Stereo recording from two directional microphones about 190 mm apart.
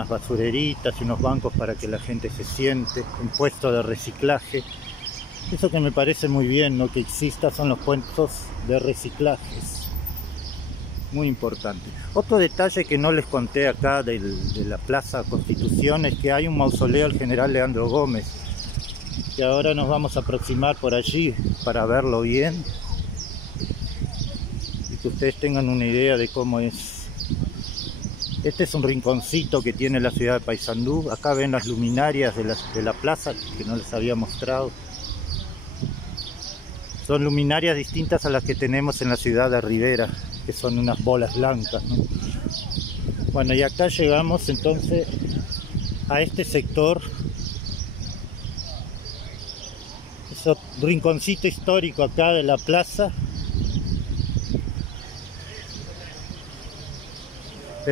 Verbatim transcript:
unas basureritas y unos bancos para que la gente se siente, un puesto de reciclaje. Eso que me parece muy bien, ¿no? Que exista, son los puestos de reciclajes. Muy importante. Otro detalle que no les conté acá de, de la Plaza Constitución es que hay un mausoleo al general Leandro Gómez, que ahora nos vamos a aproximar por allí para verlo bien y que ustedes tengan una idea de cómo es. Este es un rinconcito que tiene la ciudad de Paysandú. Acá ven las luminarias de la, de la plaza que no les había mostrado. Son luminarias distintas a las que tenemos en la ciudad de Rivera, que son unas bolas blancas, ¿no? Bueno, y acá llegamos entonces a este sector, ese rinconcito histórico acá de la plaza.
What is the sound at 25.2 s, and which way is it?
Speech, 25° left (ahead or behind).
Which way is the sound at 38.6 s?
10° left (ahead or behind).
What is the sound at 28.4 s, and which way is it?
Speech, 20° left (ahead or behind).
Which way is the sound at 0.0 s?
5° left (ahead or behind).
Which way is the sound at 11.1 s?
30° left (ahead or behind).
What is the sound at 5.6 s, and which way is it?
Speech, 25° left (ahead or behind).